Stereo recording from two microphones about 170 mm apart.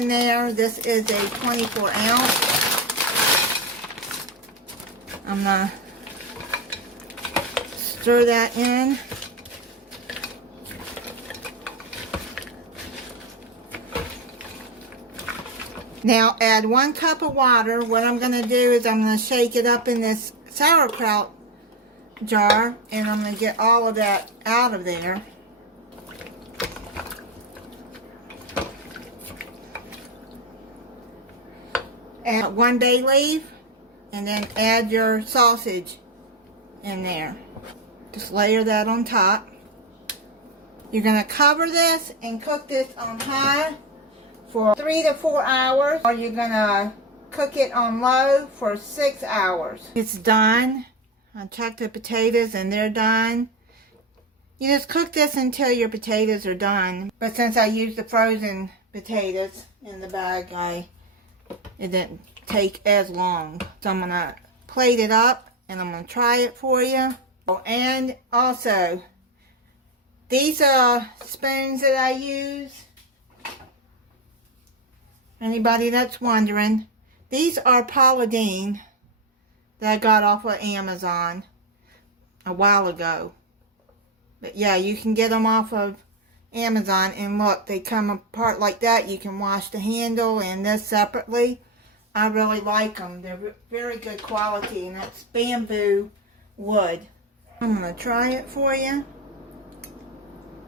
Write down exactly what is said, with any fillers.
there. This is a twenty-four ounce. I'm gonna stir that in. Now add one cup of water. What I'm going to do is I'm going to shake it up in this sauerkraut jar, and I'm going to get all of that out of there. Add one bay leaf, and then add your sausage in there. Just layer that on top. You're going to cover this and cook this on high for three to four hours, or you're gonna cook it on low for six hours. It's done. I chucked the potatoes and they're done. You just cook this until your potatoes are done. But since I used the frozen potatoes in the bag, I it didn't take as long. So I'm gonna plate it up and I'm gonna try it for you. And also, these are spoons that I use. Anybody that's wondering, these are Paula Deen that I got off of Amazon a while ago. But yeah, you can get them off of Amazon, and look, they come apart like that. You can wash the handle and this separately. I really like them. They're very good quality, and that's bamboo wood. I'm going to try it for you.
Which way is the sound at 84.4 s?
65° right (ahead or behind).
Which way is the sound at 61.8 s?
60° right (ahead or behind).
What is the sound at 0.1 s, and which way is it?
Speech, 65° right (ahead or behind).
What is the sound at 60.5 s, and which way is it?
Speech, 40° right (ahead or behind).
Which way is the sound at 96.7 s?
50° right (ahead or behind).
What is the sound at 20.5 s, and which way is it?
Speech, 65° right (ahead or behind).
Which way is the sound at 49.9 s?
60° right (ahead or behind).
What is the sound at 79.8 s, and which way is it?
Speech, 65° right (ahead or behind).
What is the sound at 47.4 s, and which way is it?
A woman's voice, 5° right (ahead or behind).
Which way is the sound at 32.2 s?
60° right (ahead or behind).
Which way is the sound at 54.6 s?
60° right (ahead or behind).